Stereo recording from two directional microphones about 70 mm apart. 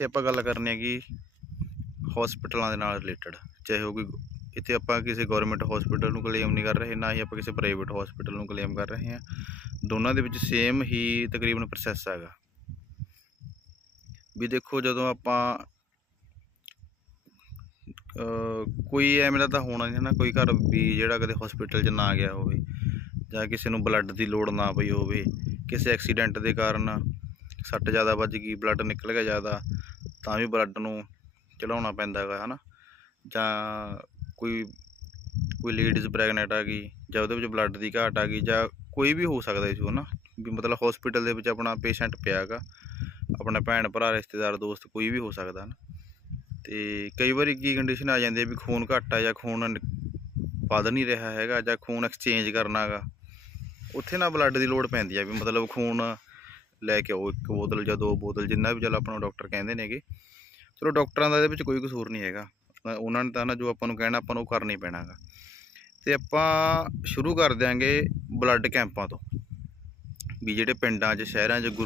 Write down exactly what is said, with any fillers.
ਤੇ ਆਪਾਂ ਗੱਲ ਕਰਨੀ ਹੈਗੀ ਹਸਪੀਟਲਾਂ ਦੇ ਨਾਲ ਰਿਲੇਟਡ। ਚਾਹੇ ਉਹ ਕੋਈ ਇੱਥੇ ਆਪਾਂ ਕਿਸੇ ਗੌਰਮੈਂਟ ਹਸਪੀਟਲ ਨੂੰ ਕਲੇਮ ਨਹੀਂ ਕਰ ਰਹੇ, ਨਾ ਹੀ ਆਪਾਂ ਕਿਸੇ ਪ੍ਰਾਈਵੇਟ ਹਸਪੀਟਲ ਨੂੰ ਕਲੇਮ ਕਰ ਰਹੇ ਹਾਂ। ਦੋਨਾਂ ਦੇ ਵਿੱਚ ਸੇਮ ਹੀ ਤਕਰੀਬਨ ਪ੍ਰੋਸੈਸ ਹੈਗਾ ਵੀ ਦੇਖੋ, ਜਦੋਂ ਆਪਾਂ ਕੋਈ ਐਵੇਂ ਦਾ ਤਾਂ ਹੋਣਾ ਨਹੀਂ ਹੈ ਨਾ, ਕੋਈ ਘਰ ਵੀ ਜਿਹੜਾ ਕਦੇ ਹਸਪੀਟਲ 'ਚ ਨਾ ਗਿਆ ਹੋਵੇ ਜਾਂ ਕਿਸੇ ਨੂੰ ਬਲੱਡ ਦੀ ਲੋੜ ਨਾ ਪਈ ਹੋਵੇ, ਕਿਸੇ ਐਕਸੀਡੈਂਟ ਦੇ ਕਾਰਨ ਸੱਟ ਜ਼ਿਆਦਾ ਵੱਜ ਗਈ, ਬਲੱਡ ਨਿਕਲ ਗਿਆ ਜ਼ਿਆਦਾ, ਤਾਂ ਵੀ ਬਲੱਡ ਨੂੰ ਚੜਾਉਣਾ ਪੈਂਦਾ ਹੈਗਾ ਹੈ ਨਾ। ਜਾਂ ਕੋਈ ਕੋਈ ਲੇਡੀਜ਼ ਪ੍ਰੈਗਨੈਂਟ ਆ ਗਈ ਜਾਂ ਉਹਦੇ ਵਿੱਚ ਬਲੱਡ ਦੀ ਘਾਟ ਆ ਗਈ, ਜਾਂ ਕੋਈ ਵੀ ਹੋ ਸਕਦਾ ਇਸ਼ੂ ਹੈ ਨਾ, ਵੀ ਮਤਲਬ ਹਸਪੀਟਲ ਦੇ ਵਿੱਚ ਆਪਣਾ ਪੇਸ਼ੈਂਟ ਪਿਆ ਹੈਗਾ, ਆਪਣਾ ਭੈਣ ਭਰਾ ਰਿਸ਼ਤੇਦਾਰ ਦੋਸਤ ਕੋਈ ਵੀ ਹੋ ਸਕਦਾ ਨਾ। ਅਤੇ ਕਈ ਵਾਰੀ ਕੀ ਕੰਡੀਸ਼ਨ ਆ ਜਾਂਦੀ ਹੈ ਵੀ ਖੂਨ ਘੱਟ ਆ ਜਾਂ ਖੂਨ ਵੱਧ ਨਹੀਂ ਰਿਹਾ ਹੈਗਾ ਜਾਂ ਖੂਨ ਐਕਸਚੇਂਜ ਕਰਨਾ ਹੈਗਾ, ਉੱਥੇ ਨਾ ਬਲੱਡ ਦੀ ਲੋੜ ਪੈਂਦੀ ਹੈ ਵੀ ਮਤਲਬ ਖੂਨ ਲੈ ਕੇ ਆਓ, ਇੱਕ ਬੋਤਲ ਜਾਂ ਦੋ ਬੋਤਲ ਜਿੰਨਾ ਵੀ ਚੱਲ ਆਪਾਂ ਨੂੰ ਡਾਕਟਰ ਕਹਿੰਦੇ ਨੇਗੇ। ਚਲੋ ਡਾਕਟਰਾਂ ਦਾ ਇਹਦੇ ਵਿੱਚ ਕੋਈ ਕਸੂਰ ਨਹੀਂ ਹੈਗਾ, ਉਹਨਾਂ ਨੇ ਤਾਂ ਨਾ ਜੋ ਆਪਾਂ ਨੂੰ ਕਹਿਣਾ ਆਪਾਂ ਨੂੰ ਉਹ ਕਰਨਾ ਹੀ ਪੈਣਾ ਗਾ। ਅਤੇ ਆਪਾਂ ਸ਼ੁਰੂ ਕਰ ਦਿਆਂਗੇ ਬਲੱਡ ਕੈਂਪਾਂ ਤੋਂ, ਵੀ ਜਿਹੜੇ ਪਿੰਡਾਂ 'ਚ ਸ਼ਹਿਰਾਂ 'ਚ ਗੁਰੂ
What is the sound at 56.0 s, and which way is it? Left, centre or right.
Speech, right.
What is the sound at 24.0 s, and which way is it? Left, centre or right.
Speech, right.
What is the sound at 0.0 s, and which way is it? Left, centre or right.
Speech, right.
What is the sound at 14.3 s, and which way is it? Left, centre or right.
Speech, right.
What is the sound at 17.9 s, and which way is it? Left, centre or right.
Speech, right.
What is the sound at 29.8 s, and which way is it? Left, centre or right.
Cricket, right.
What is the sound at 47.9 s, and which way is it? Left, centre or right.
Speech, right.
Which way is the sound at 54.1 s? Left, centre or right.
Right.